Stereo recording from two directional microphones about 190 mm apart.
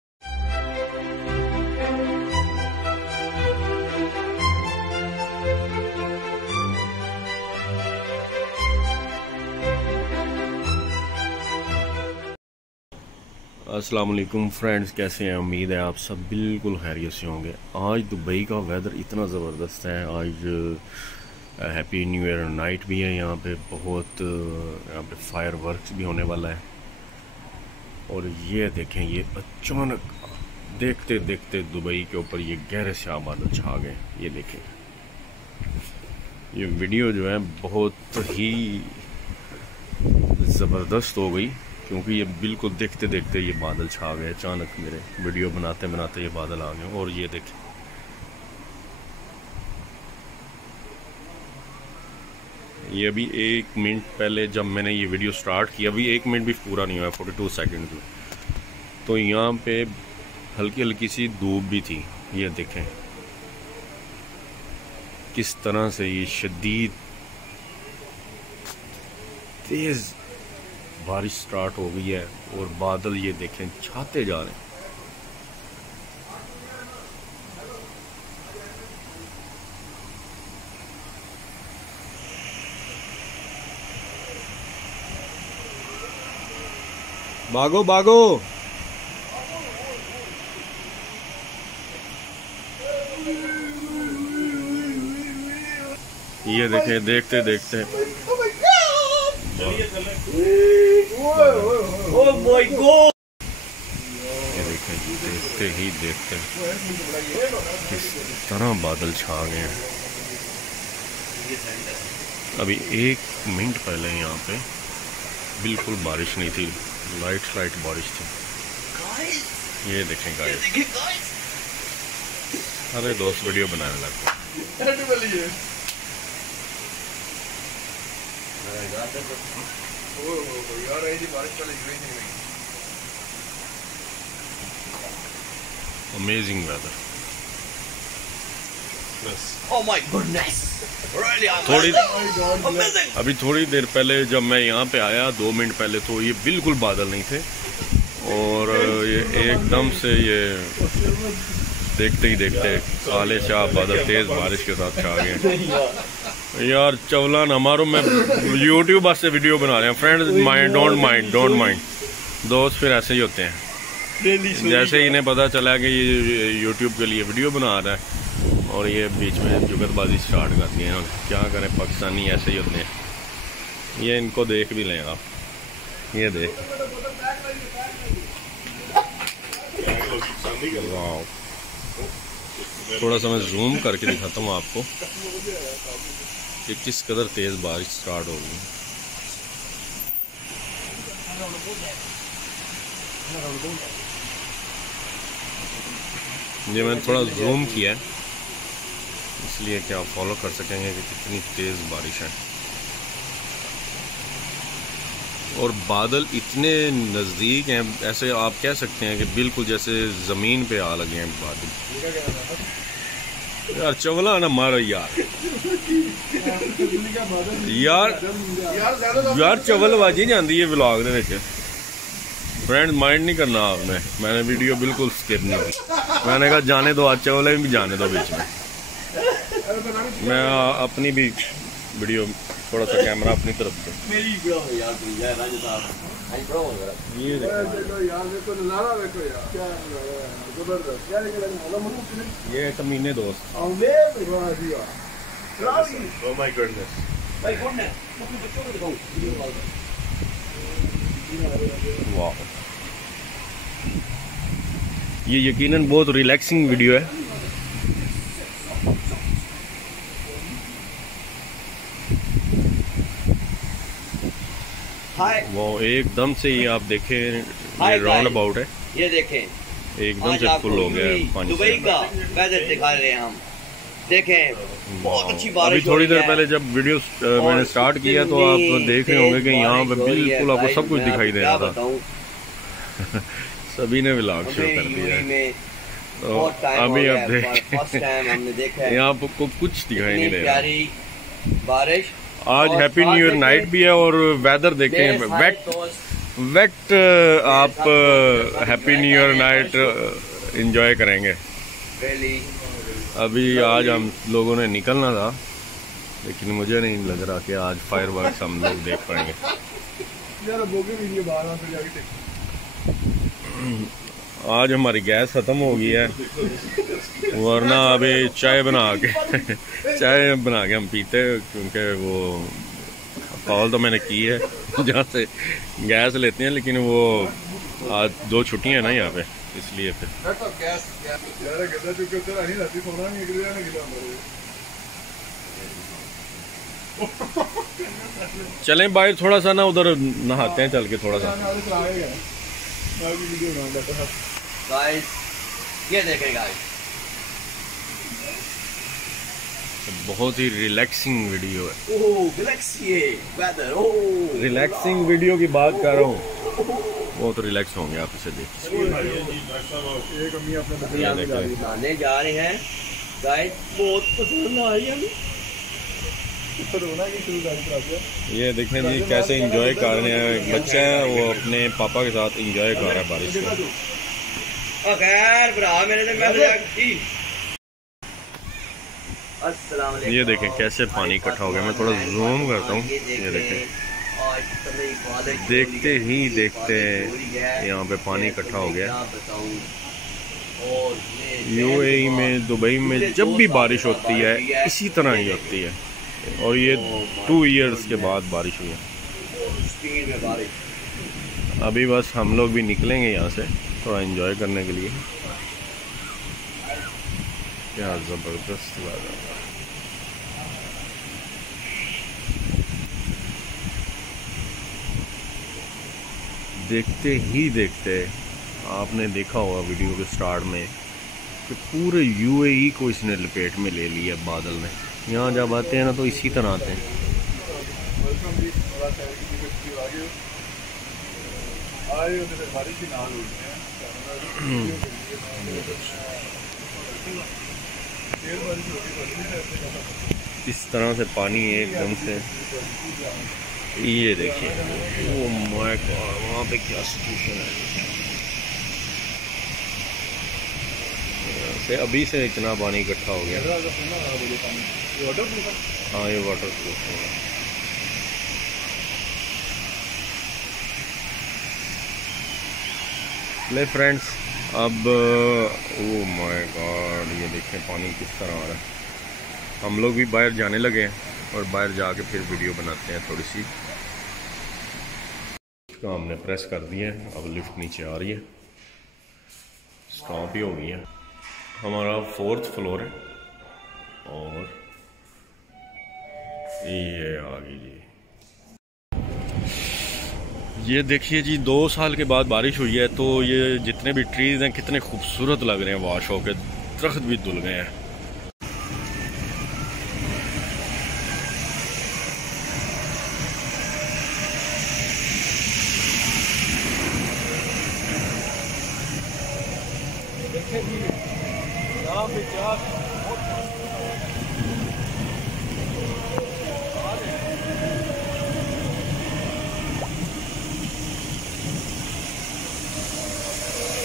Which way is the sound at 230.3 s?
5° left (ahead or behind).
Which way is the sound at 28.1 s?
15° right (ahead or behind).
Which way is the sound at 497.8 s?
15° right (ahead or behind).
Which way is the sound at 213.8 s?
10° left (ahead or behind).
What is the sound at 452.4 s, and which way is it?
Speech, centre (ahead or behind).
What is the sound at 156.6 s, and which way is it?
Speech, centre (ahead or behind).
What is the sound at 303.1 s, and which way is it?
Speech, centre (ahead or behind).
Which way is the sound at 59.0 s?
Centre (ahead or behind).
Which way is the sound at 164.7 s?
Centre (ahead or behind).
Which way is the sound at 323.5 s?
15° left (ahead or behind).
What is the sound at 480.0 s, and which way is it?
Music, 15° left (ahead or behind).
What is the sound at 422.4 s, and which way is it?
Speech, 10° left (ahead or behind).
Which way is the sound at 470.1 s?
5° left (ahead or behind).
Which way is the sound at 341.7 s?
40° right (ahead or behind).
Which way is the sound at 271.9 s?
15° left (ahead or behind).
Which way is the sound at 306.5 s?
15° left (ahead or behind).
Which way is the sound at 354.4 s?
10° right (ahead or behind).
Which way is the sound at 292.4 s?
10° left (ahead or behind).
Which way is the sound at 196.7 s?
10° left (ahead or behind).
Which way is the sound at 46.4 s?
Centre (ahead or behind).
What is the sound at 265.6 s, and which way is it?
Speech, centre (ahead or behind).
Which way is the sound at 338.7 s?
Centre (ahead or behind).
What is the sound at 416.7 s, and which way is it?
Speech, 15° left (ahead or behind).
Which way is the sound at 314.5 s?
5° left (ahead or behind).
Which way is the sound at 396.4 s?
5° left (ahead or behind).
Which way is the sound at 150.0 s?
5° left (ahead or behind).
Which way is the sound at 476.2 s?
5° left (ahead or behind).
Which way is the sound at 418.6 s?
Centre (ahead or behind).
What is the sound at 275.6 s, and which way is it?
Speech, centre (ahead or behind).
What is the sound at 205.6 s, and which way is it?
Speech, 10° left (ahead or behind).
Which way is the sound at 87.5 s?
15° left (ahead or behind).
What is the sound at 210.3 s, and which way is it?
Speech, 10° left (ahead or behind).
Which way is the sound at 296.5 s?
20° left (ahead or behind).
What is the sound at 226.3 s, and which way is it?
Speech, 15° left (ahead or behind).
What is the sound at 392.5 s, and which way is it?
Speech, centre (ahead or behind).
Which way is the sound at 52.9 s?
Centre (ahead or behind).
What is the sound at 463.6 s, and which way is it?
Speech, 10° left (ahead or behind).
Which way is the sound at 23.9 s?
Centre (ahead or behind).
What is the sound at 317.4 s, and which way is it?
Speech, centre (ahead or behind).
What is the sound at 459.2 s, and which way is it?
Vehicle, centre (ahead or behind).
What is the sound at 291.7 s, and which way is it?
Speech, 15° right (ahead or behind).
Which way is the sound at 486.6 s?
15° left (ahead or behind).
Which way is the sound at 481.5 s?
Centre (ahead or behind).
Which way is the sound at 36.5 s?
5° left (ahead or behind).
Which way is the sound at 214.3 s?
5° left (ahead or behind).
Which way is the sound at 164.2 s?
20° left (ahead or behind).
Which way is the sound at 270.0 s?
5° left (ahead or behind).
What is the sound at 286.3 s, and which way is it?
Speech, 10° left (ahead or behind).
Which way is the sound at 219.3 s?
10° right (ahead or behind).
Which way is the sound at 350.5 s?
15° left (ahead or behind).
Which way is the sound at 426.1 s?
10° left (ahead or behind).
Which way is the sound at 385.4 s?
15° left (ahead or behind).